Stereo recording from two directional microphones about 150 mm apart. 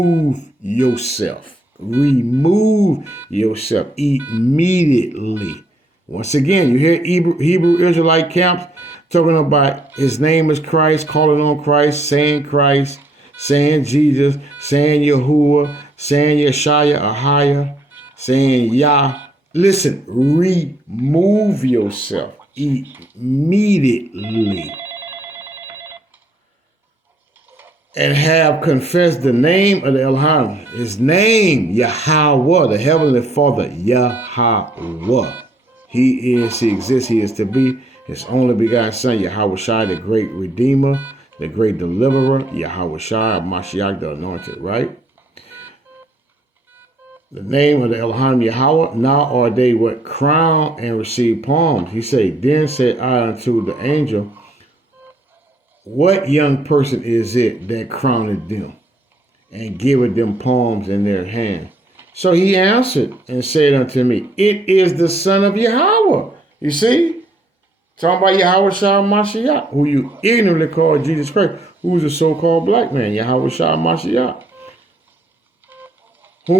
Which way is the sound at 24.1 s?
15° right (ahead or behind).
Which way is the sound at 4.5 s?
50° left (ahead or behind).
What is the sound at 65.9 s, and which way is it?
Speech, 65° right (ahead or behind).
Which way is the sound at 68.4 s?
70° right (ahead or behind).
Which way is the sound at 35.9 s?
45° left (ahead or behind).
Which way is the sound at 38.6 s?
45° left (ahead or behind).